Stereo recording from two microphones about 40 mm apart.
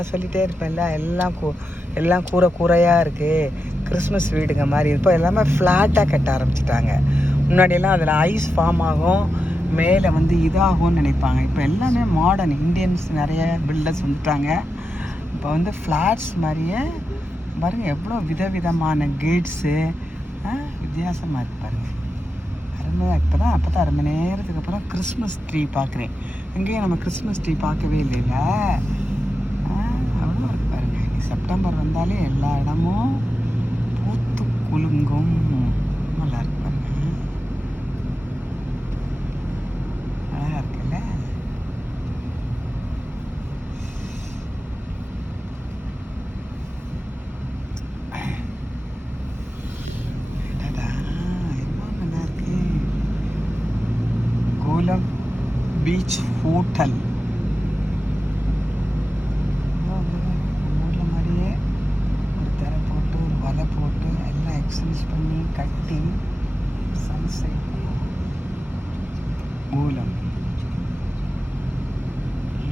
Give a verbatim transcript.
சொல்லிகிட்டே இருப்பேன்ல, எல்லாம் கூ எல்லாம் கூரை கூரையாக இருக்குது, கிறிஸ்மஸ் வீடுங்க மாதிரி. இப்போ எல்லாமே ஃப்ளாட்டாக கட்ட ஆரம்பிச்சிட்டாங்க. முன்னாடியெல்லாம் அதில் ஐஸ் ஃபார்ம் ஆகும், மேலே வந்து இதாகும்னு நினைப்பாங்க. இப்போ எல்லாமே மாடர்ன் இந்தியன்ஸ் நிறைய பில்டர்ஸ் வந்துட்டாங்க. இப்போ வந்து ஃப்ளாட்ஸ் மாதிரியே பாருங்கள், எவ்வளோ விதவிதமான கேட்ஸு வித்தியாசமாக இருக்குது பாருங்கள். அருமையாக இப்போ தான் அப்போ தான் ரொம்ப நேரத்துக்கு அப்புறம் கிறிஸ்மஸ் ட்ரீ பார்க்குறேன். எங்கேயும் நம்ம கிறிஸ்மஸ் ட்ரீ பார்க்கவே இல்லைல்ல, அவ்வளோ இருக்கு பாருங்கள். இனி செப்டம்பர் வந்தாலே எல்லா இடமும் பூத்து குலுங்கும். நல்லா இருக்கு பாருங்க, அழகாக இருக்குல்ல. பீச் ஹோட்டல் ஊரில் மாதிரியே ஒரு தரை போட்டு ஒரு வலை போட்டு எல்லாம் எக்ஸ்சேஞ்ச் பண்ணி கட்டி சன்செட் மூலம்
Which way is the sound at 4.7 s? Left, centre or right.
Right.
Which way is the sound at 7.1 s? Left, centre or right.
Right.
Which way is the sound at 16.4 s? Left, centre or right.
Right.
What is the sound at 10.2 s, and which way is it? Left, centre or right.
Speech, centre.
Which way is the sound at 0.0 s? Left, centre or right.
Right.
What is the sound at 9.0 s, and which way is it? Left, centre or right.
Speech, right.